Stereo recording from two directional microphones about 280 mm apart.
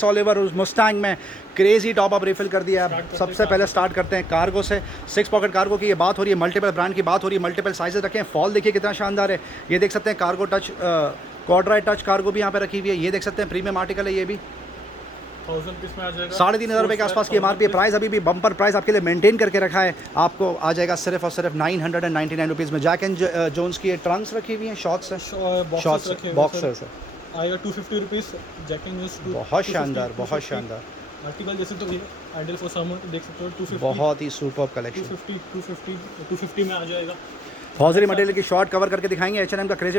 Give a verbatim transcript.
Oliver उस Mustang में crazy top up refill कर दिया है। सबसे पहले स्टार्ट करते हैं कार्गो से। सिक्स पॉकेट कार्गो की ये बात हो रही है, मल्टीपल ब्रांड की बात हो रही है, मल्टीपल साइजेस रखे हैं। फॉल देखिए कितना शानदार है, ये देख सकते हैं। कार्गो टच क्वाड्राइट टच कार्गो भी यहाँ पे रखी हुई है, ये देख सकते हैं। प्रीमियम आर्टिकल है, ये भी साढ़े तीन हज़ार रुपये के आसपास की एमआरपी प्राइस अभी भी बम्पर प्राइस आपके लिए मेंटेन करके रखा है। आपको आ जाएगा सिर्फ और सिर्फ nine hundred and ninety nine rupees में। जैक एंड जोन्स की ट्रंक्स रखी हुई हैं, शॉर्ट्स हैं, शॉर्ट्स बॉक्सर्स है, आएगा to fifty rupees. Jack and Jones बहुत शानदार, बहुत शानदार आर्टिकल जैसे तो हैंडल फॉर समर देख सकते हो, टू फिफ्टी बहुत ही super collection, to fifty to fifty to fifty में आ जाएगा। हॉजरी मटेरियल की शॉर्ट कवर करके दिखाएंगे। एच एंड एम का क्रेजी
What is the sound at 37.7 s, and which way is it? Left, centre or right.
A man's voice, centre.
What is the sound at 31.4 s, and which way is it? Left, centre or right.
A man's voice, centre.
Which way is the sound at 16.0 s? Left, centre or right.
Centre.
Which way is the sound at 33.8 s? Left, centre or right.
Centre.